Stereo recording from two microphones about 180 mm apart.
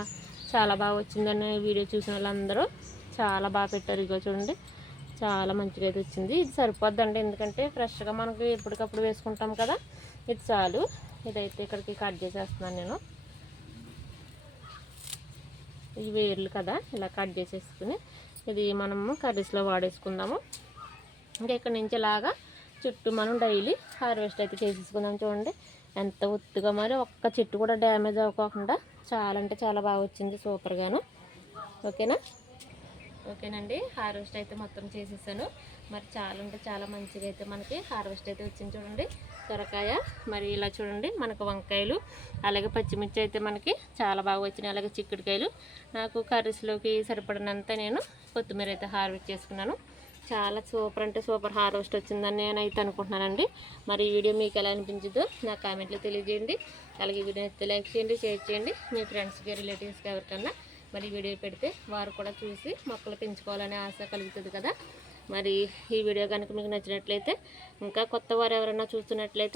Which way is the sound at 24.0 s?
30° left (ahead or behind).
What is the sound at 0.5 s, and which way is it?
A woman's voice, 15° left (ahead or behind).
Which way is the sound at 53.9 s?
35° right (ahead or behind).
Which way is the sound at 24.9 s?
15° left (ahead or behind).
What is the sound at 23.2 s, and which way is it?
Speech, 15° left (ahead or behind).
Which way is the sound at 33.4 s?
10° right (ahead or behind).